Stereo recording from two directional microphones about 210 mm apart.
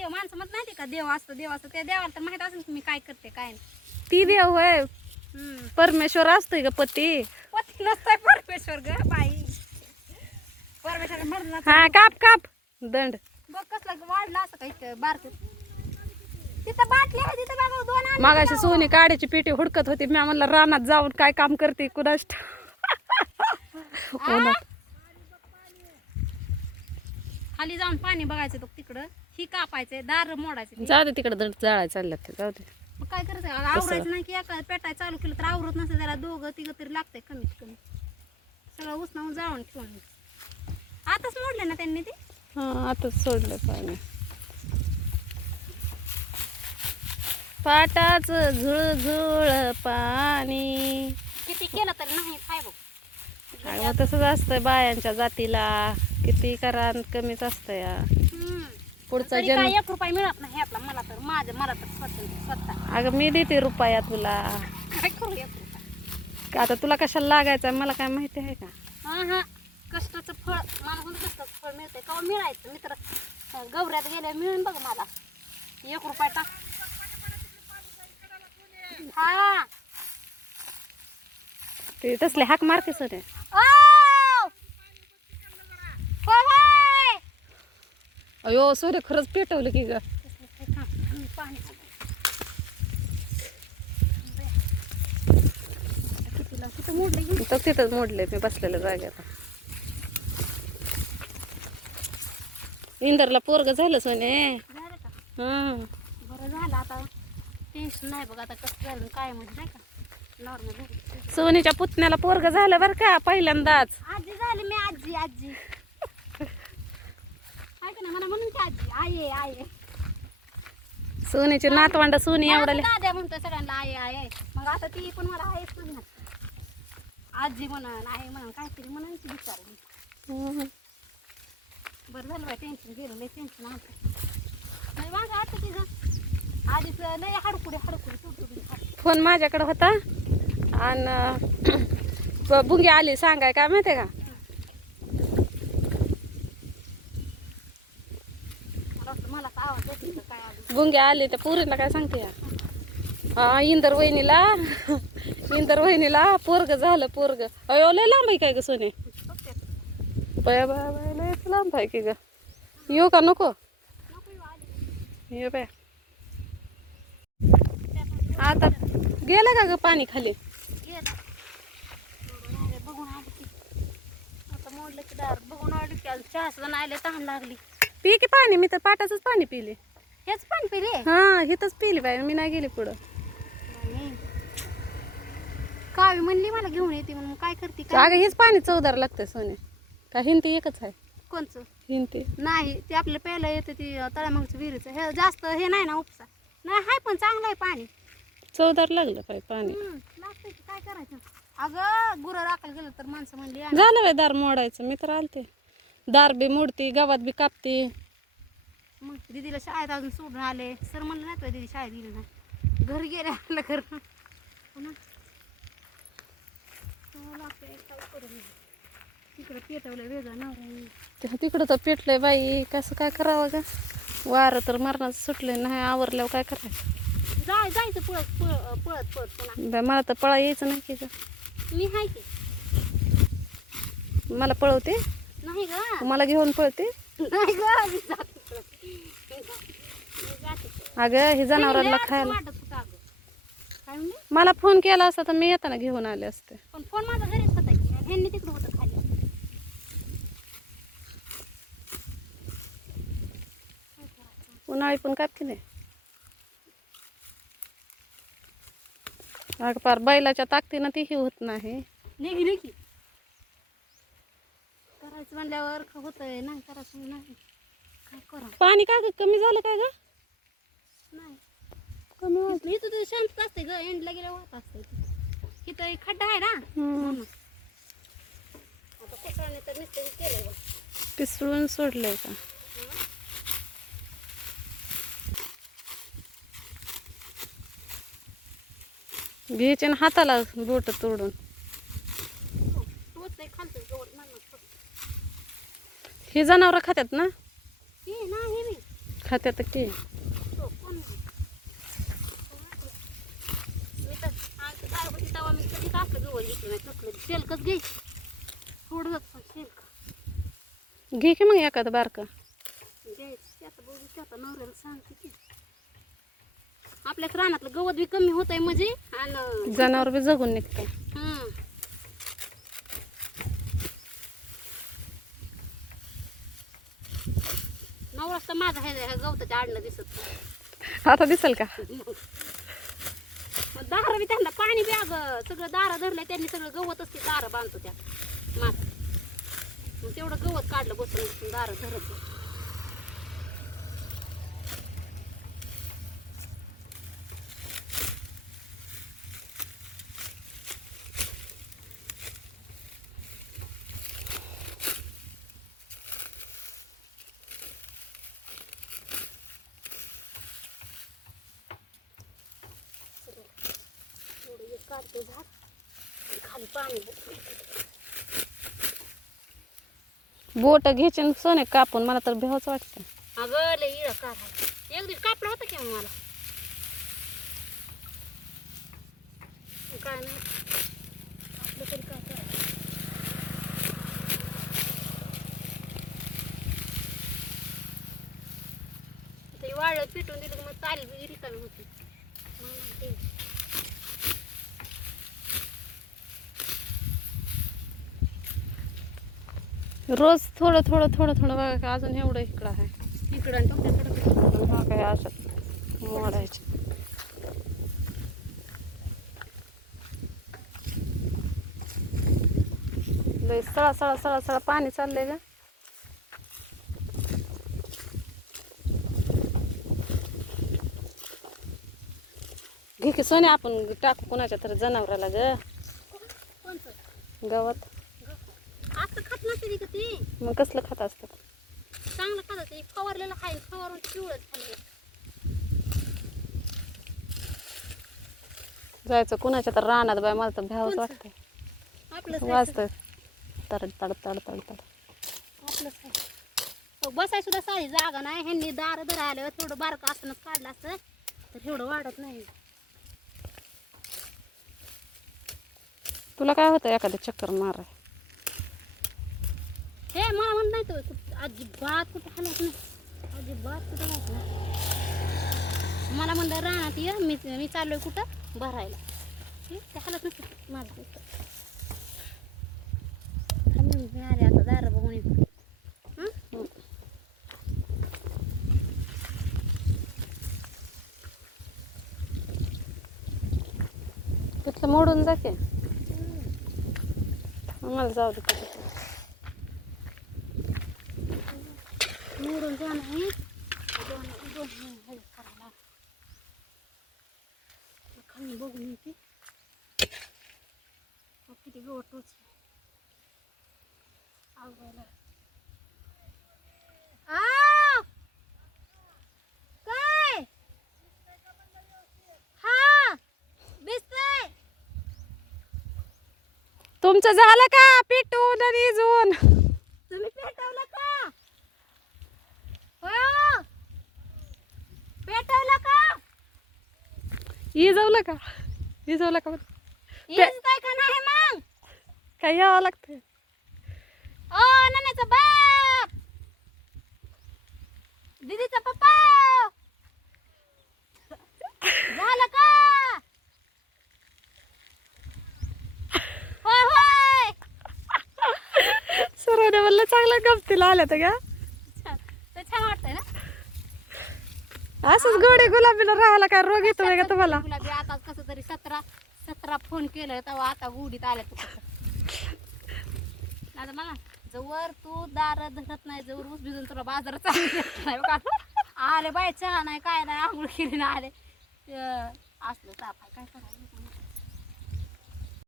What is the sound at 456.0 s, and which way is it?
Speech, 5° left (ahead or behind).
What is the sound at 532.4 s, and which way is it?
Speech, 10° right (ahead or behind).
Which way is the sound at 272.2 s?
25° left (ahead or behind).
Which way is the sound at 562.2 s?
5° right (ahead or behind).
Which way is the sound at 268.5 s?
30° right (ahead or behind).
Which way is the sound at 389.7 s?
Centre (ahead or behind).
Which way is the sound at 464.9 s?
40° left (ahead or behind).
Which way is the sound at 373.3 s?
5° left (ahead or behind).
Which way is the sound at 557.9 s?
Centre (ahead or behind).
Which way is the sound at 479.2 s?
10° right (ahead or behind).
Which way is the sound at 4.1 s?
10° right (ahead or behind).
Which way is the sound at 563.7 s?
Centre (ahead or behind).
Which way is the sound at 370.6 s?
15° right (ahead or behind).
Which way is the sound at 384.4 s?
10° left (ahead or behind).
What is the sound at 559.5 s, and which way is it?
Speech, 5° right (ahead or behind).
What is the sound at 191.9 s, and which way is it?
A child's voice, 25° right (ahead or behind).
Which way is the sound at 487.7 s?
5° left (ahead or behind).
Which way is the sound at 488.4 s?
20° left (ahead or behind).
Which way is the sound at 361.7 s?
30° left (ahead or behind).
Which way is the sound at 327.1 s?
Centre (ahead or behind).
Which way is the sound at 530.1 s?
Centre (ahead or behind).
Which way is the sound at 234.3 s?
10° right (ahead or behind).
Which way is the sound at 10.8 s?
10° right (ahead or behind).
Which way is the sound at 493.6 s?
10° right (ahead or behind).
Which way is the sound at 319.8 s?
5° right (ahead or behind).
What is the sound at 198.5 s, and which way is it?
Speech, 30° right (ahead or behind).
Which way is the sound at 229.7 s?
10° right (ahead or behind).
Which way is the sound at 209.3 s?
5° right (ahead or behind).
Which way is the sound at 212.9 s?
15° right (ahead or behind).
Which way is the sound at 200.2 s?
10° right (ahead or behind).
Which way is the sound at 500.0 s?
Centre (ahead or behind).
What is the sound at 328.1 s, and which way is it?
Speech, 5° left (ahead or behind).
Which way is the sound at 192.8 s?
5° right (ahead or behind).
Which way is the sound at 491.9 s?
Centre (ahead or behind).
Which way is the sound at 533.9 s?
Centre (ahead or behind).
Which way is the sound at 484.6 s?
20° left (ahead or behind).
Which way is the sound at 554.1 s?
10° right (ahead or behind).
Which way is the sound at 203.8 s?
25° right (ahead or behind).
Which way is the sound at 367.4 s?
5° right (ahead or behind).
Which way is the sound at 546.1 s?
5° right (ahead or behind).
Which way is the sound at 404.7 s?
10° right (ahead or behind).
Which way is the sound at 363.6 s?
10° left (ahead or behind).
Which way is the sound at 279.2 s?
35° left (ahead or behind).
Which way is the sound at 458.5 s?
5° right (ahead or behind).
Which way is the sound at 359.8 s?
10° left (ahead or behind).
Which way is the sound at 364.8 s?
20° left (ahead or behind).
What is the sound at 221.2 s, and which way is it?
Speech, 20° right (ahead or behind).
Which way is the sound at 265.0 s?
15° left (ahead or behind).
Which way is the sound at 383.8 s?
5° right (ahead or behind).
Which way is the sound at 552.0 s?
5° right (ahead or behind).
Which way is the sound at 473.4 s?
Centre (ahead or behind).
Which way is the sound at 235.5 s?
Centre (ahead or behind).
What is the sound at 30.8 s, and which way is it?
Speech, 25° right (ahead or behind).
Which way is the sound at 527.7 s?
5° left (ahead or behind).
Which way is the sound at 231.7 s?
5° left (ahead or behind).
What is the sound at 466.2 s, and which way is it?
Speech, centre (ahead or behind).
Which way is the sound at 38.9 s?
Centre (ahead or behind).